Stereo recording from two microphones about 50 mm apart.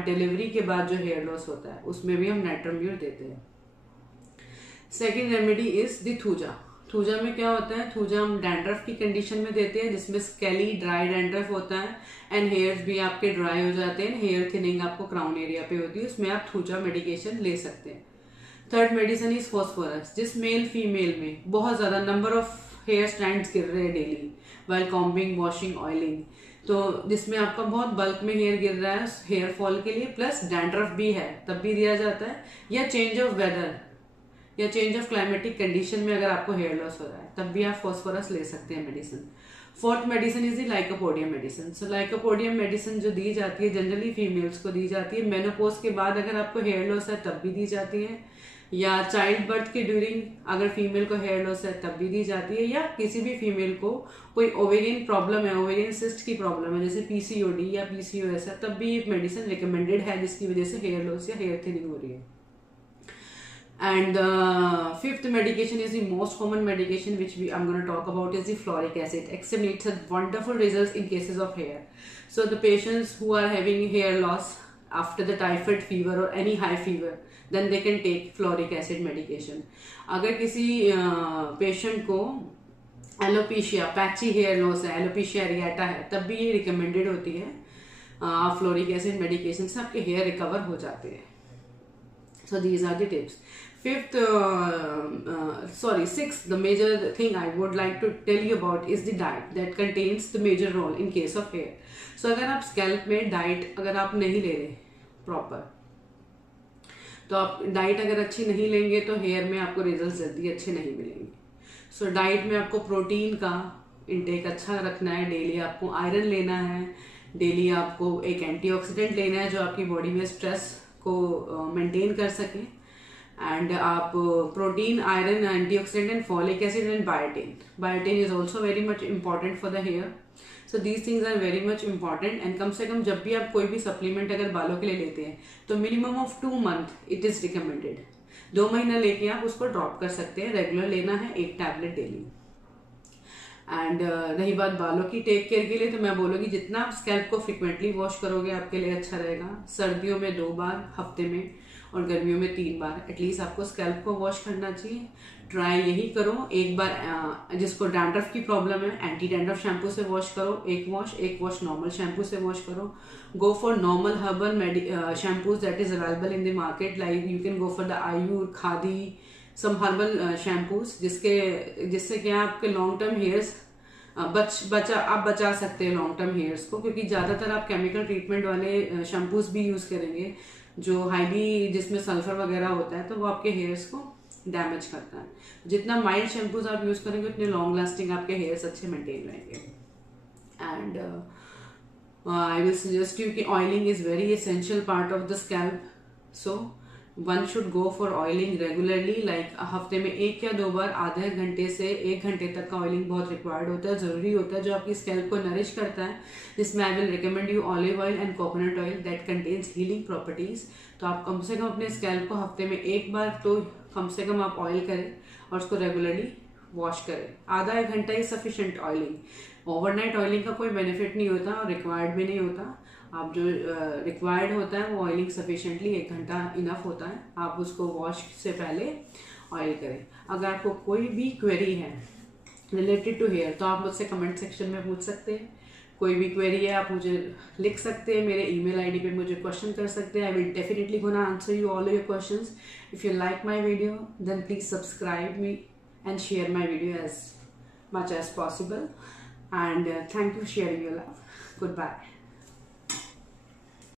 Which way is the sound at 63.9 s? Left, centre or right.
Centre.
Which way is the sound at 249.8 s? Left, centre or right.
Centre.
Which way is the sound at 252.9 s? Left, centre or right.
Right.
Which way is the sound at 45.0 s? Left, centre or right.
Centre.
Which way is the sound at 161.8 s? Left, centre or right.
Centre.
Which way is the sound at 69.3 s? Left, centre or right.
Centre.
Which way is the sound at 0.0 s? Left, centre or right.
Centre.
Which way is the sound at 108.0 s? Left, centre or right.
Right.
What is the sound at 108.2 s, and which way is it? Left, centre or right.
Speech, centre.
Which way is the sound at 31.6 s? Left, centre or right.
Centre.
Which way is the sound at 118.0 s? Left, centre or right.
Centre.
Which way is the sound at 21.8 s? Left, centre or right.
Centre.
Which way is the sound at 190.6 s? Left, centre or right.
Centre.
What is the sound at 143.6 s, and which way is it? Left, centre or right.
Speech, centre.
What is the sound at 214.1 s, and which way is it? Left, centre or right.
Speech, centre.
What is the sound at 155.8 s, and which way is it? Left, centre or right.
Speech, centre.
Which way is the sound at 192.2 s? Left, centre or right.
Centre.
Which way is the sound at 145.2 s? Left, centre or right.
Right.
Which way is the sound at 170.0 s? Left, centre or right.
Centre.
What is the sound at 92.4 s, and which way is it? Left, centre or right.
Speech, centre.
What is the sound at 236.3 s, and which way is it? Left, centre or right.
Speech, centre.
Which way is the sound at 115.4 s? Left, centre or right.
Centre.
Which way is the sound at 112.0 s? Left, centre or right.
Centre.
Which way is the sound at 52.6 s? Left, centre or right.
Right.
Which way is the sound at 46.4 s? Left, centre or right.
Centre.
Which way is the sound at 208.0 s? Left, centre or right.
Centre.